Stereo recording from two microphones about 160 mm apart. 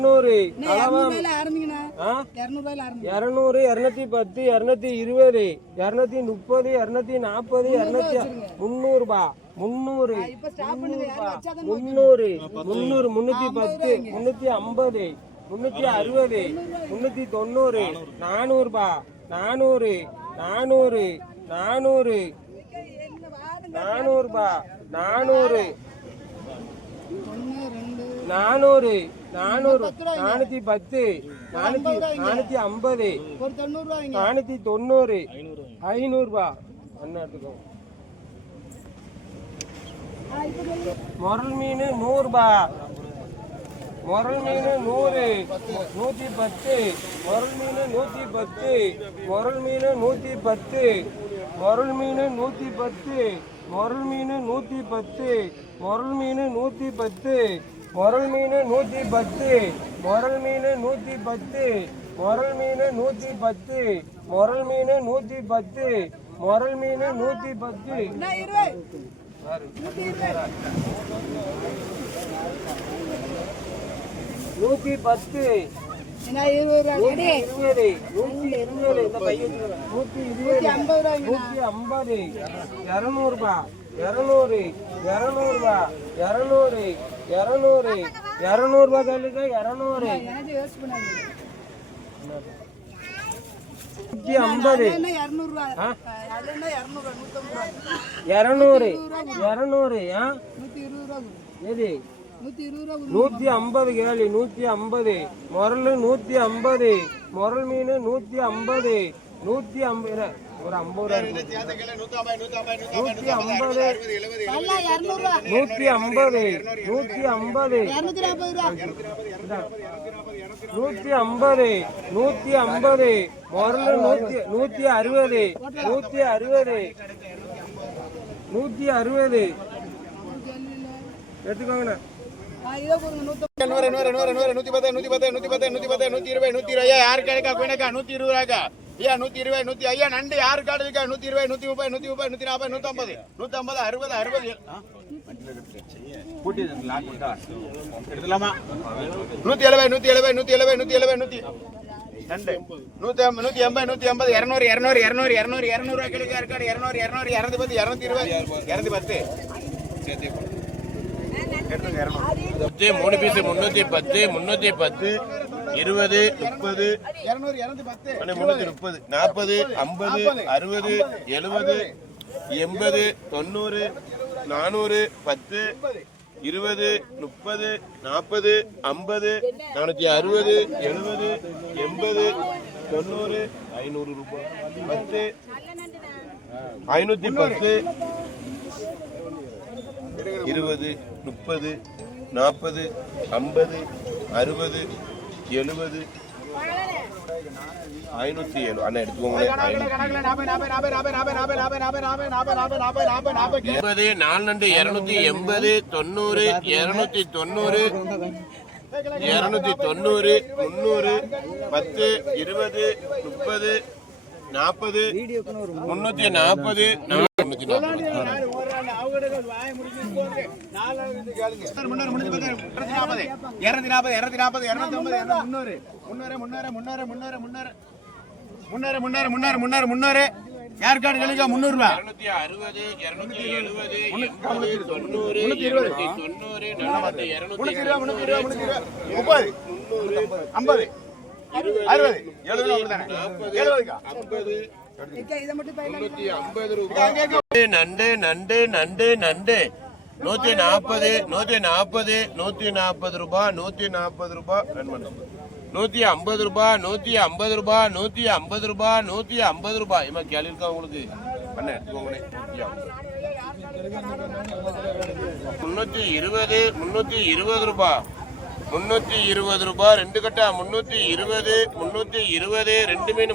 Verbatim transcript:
இருநூறு இருநூத்தி பத்து இருநூத்தி இருபது இருநூத்தி முப்பது இருநூத்தி நாற்பது இருநூத்தி முன்னூறு ரூபாய் முன்னூறு முன்னூறு முன்னூறு முன்னூத்தி பத்து முன்னூத்தி ஐம்பது முன்னூத்தி அறுபது முன்னூத்தி தொண்ணூறு நானூறு ரூபாய் நானூறு நானூறு நானூறு நானூறு ரூபாய் நானூறு நானூறு நானூறு நானூத்தி பத்து நானூத்தி நானூத்தி ஐம்பது நானூத்தி தொண்ணூறு ஐநூறு ரூபாய் அண்ணாட்டுக்கும் முரல் மீன் நூறு ரூபாய் முரல் மீன் நூறு நூத்தி பத்து முரல் மீன் நூத்தி பத்து முரல் மீன் நூத்தி பத்து முரல் மீன் நூத்தி பத்து முரல் மீன் நூத்தி பத்து முரல் மீன் நூத்தி பத்து முரல் மீன் நூத்தி பத்து முரல் மீன் நூத்தி பத்து முரல் மீன் நூத்தி பத்து முரல் மீன் நூத்தி பத்து முரல் மீன் நூத்தி பத்து நூத்தி பத்து இருபது நூத்தி இருபது இந்த பையன் நூத்தி இருபது நூத்தி ஐம்பது இருநூறு ரூபாய் இருநூறு இருநூறு ரூபாய் இருநூறு இருநூறு இருநூறு ரூபாய் கல்லுக்கு இருநூறு நூத்தி ஐம்பது இருநூறு இருநூறு எது நூத்தி ஐம்பது கேளு நூத்தி ஐம்பது முரல் நூத்தி ஐம்பது முரல் மீன் நூத்தி ஐம்பது நூத்தி ஐம்பது ஒரு ஐம்பது நூத்தி ஐம்பது நூத்தி ஐம்பது நூத்தி ஐம்பது நூத்தி ஐம்பது நூத்தி ஐம்பது முரல் நூத்தி நூத்தி அறுபது நூத்தி அறுபது நூத்தி அறுபது எடுத்துக்கோங்கண்ணா நூத்தி பத்து நூத்தி பத்து நூத்தி பத்து நூத்தி பத்து நூத்தி இருபது நூத்தி இருபது யாரு கிடைக்கா குயினக்கா நூத்தி இருபது ரூபாய்க்கா ஐயா நூத்தி இருபது நூத்தி ஐயா நண்டு யாரு காடு இருக்கா நூத்தி இருபது நூத்தி முப்பது நூத்தி முப்பது நூத்தி நாற்பது நூத்தி ஐம்பது நூத்தி ஐம்பது அறுபது அறுபது நூத்தி எழுபது நூத்தி எழுபது நூத்தி எழுபது நூத்தி எழுபது நூத்தி நண்டு நூத்தி நூத்தி எண்பது நூத்தி ஐம்பது இருநூறு இருநூறு இருநூறு இருநூறு இருநூறு ரூபாய் கிடைக்கா இருக்காரு இருநூறு இருநூறு இருநூத்தி பத்து இருநூத்தி இருபது இருநூத்தி பத்து மூணு பீஸ் முன்னூத்தி பத்து முன்னூத்தி பத்து இருபது முப்பது முன்னூத்தி முப்பது நாற்பது ஐம்பது அறுபது எழுபது எண்பது தொண்ணூறு நானூறு பத்து இருபது முப்பது நாற்பது ஐம்பது நானூத்தி அறுபது எழுபது எண்பது தொண்ணூறு ஐநூறு ரூபாய் பத்து ஐநூத்தி பத்து இருபது முப்பது நாற்பது ஐம்பது அறுபது எழுபது ஐநூத்தி ஏழு அண்ணா எடுத்துக்கோங்க எண்பது நாலு நண்டு இருநூத்தி எண்பது தொண்ணூறு இருநூத்தி தொண்ணூறு இருநூத்தி தொண்ணூறு முன்னூறு பத்து இருபது முப்பது நாற்பது முன்னூத்தி நாற்பது நானூத்தி யாருக்காடு கழிக்கா முன்னூறு ரூபாய் அறுபது இருநூத்தி எழுபது தொண்ணூறு இருபது தொண்ணூறு முன்னூத்தி இருபது முன்னூத்தி இருபது முப்பது ஐம்பது அறுபது எழுபது நண்டு நண்டு நண்டு நண்டு நூத்தி நாற்பது நூத்தி நாற்பது நூத்தி நாற்பது ரூபாய் நூத்தி நாற்பது ரூபாய் நூத்தி ஐம்பது ரூபாய் நூத்தி ஐம்பது ரூபாய் நூத்தி ஐம்பது ரூபாய் நூத்தி ஐம்பது ரூபாய் இம்மா கேள்வி இருக்கா உங்களுக்கு அண்ணா எடுத்துக்கோங்களேன் முன்னூத்தி இருபது முன்னூத்தி இருபது ரூபாய் முன்னூத்தி இருபது ரூபாய் ரெண்டு கட்டா முன்னூத்தி இருபது முன்னூத்தி இருபது ரெண்டு மீன்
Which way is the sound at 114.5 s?
50° left (ahead or behind).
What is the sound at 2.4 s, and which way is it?
Speech, 55° left (ahead or behind).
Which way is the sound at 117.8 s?
55° left (ahead or behind).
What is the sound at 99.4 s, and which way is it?
Speech, 10° left (ahead or behind).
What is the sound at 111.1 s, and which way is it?
Speech, 90° left.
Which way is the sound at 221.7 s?
55° right (ahead or behind).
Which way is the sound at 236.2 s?
65° left (ahead or behind).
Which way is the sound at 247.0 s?
30° left (ahead or behind).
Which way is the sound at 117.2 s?
25° right (ahead or behind).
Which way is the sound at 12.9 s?
40° right (ahead or behind).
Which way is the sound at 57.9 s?
20° right (ahead or behind).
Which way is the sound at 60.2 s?
20° right (ahead or behind).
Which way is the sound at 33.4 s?
55° left (ahead or behind).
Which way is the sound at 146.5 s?
10° left (ahead or behind).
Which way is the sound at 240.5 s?
15° left (ahead or behind).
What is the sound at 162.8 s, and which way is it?
A man's voice, 25° left (ahead or behind).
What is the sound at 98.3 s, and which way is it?
Speech, 15° right (ahead or behind).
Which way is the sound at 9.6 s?
30° right (ahead or behind).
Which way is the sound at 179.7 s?
25° left (ahead or behind).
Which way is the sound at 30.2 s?
25° right (ahead or behind).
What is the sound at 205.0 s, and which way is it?
Speech, 25° left (ahead or behind).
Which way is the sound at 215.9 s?
35° left (ahead or behind).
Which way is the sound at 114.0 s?
90° left.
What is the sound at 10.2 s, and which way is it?
Speech, 85° left.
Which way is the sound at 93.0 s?
90° left.